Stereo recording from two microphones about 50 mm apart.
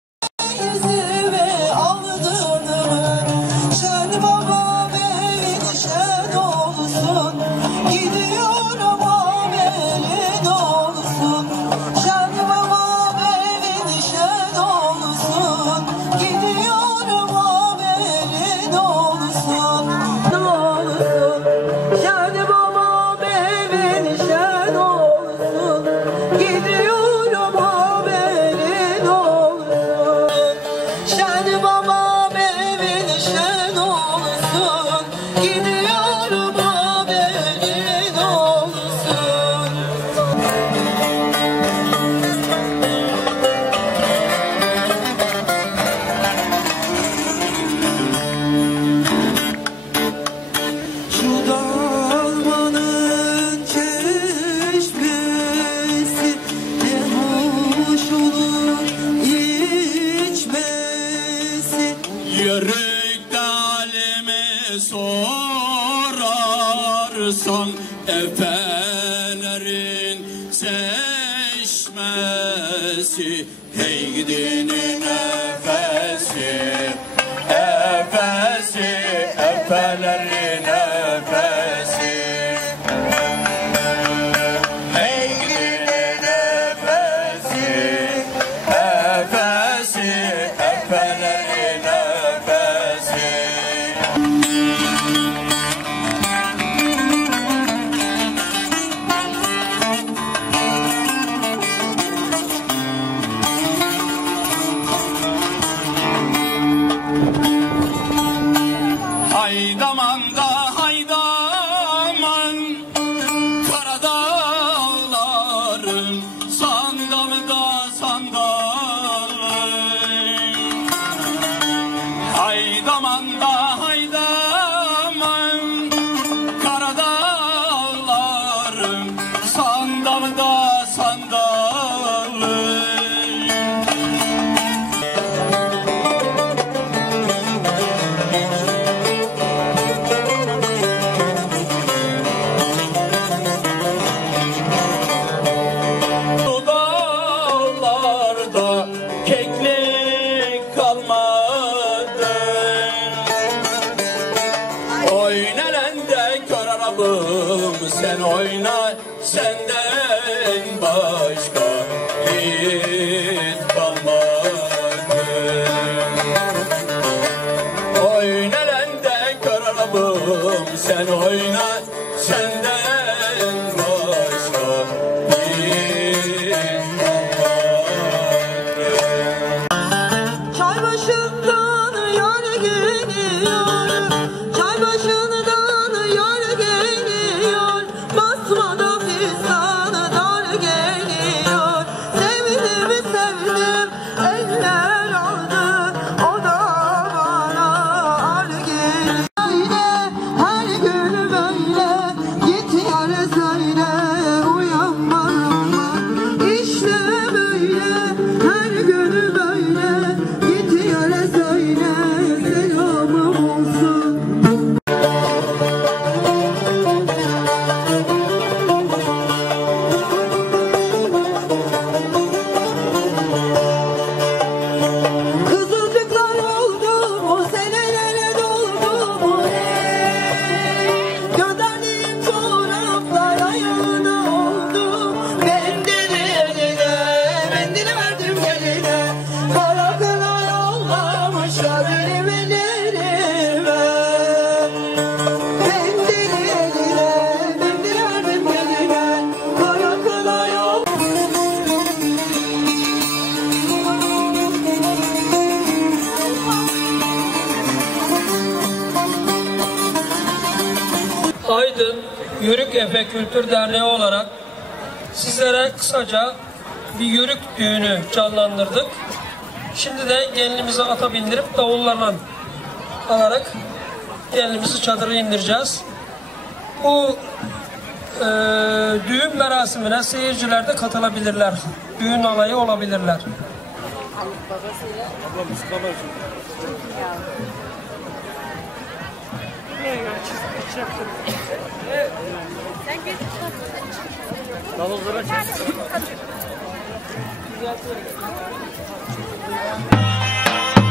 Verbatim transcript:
Sorarsan efelerin çeşmesi, hey gidinin efesi, efesi, efelerin efesi, hey gidinin efesi, efesi, efelerin efesi. Haydaman da haydaman, Karadağların sandalı da sandal. Haydaman da haydaman, Karadağların sandalı da sandal. Oynarende kör arabım, sen oyna. Senden başka yiğit kalmadı. Oynelende kör Rabbim sen oyna, senden başka yiğit kalmadı. Çay başından yar geliyor, çay başından yar geliyor, basmadan Aydın Yörük Efe Kültür Derneği olarak sizlere kısaca bir yörük düğünü canlandırdık. Şimdi de gelinimizi ata bindirip davullarla alarak gelinimizi çadıra indireceğiz. Bu e, düğün merasimine seyirciler de katılabilirler. Düğün alayı olabilirler. Davullara çek.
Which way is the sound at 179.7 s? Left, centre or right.
Centre.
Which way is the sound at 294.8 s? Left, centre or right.
Right.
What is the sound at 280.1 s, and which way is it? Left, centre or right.
A man's voice, centre.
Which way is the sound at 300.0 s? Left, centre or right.
Left.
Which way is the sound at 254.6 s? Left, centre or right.
Right.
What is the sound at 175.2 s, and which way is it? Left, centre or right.
Music, left.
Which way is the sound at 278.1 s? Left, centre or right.
Centre.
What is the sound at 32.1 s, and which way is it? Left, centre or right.
Music, centre.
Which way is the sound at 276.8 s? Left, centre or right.
Centre.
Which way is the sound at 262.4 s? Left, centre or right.
Centre.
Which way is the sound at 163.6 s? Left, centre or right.
Left.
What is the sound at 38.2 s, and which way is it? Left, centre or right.
Music, centre.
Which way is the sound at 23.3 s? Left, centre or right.
Right.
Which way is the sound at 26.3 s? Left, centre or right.
Right.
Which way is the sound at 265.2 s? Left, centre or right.
Centre.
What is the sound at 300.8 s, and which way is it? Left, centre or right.
Music, centre.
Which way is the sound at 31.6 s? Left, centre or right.
Centre.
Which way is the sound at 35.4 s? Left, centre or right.
Centre.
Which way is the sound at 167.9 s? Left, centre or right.
Left.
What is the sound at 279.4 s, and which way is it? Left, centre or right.
A man's voice, centre.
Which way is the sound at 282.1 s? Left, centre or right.
Left.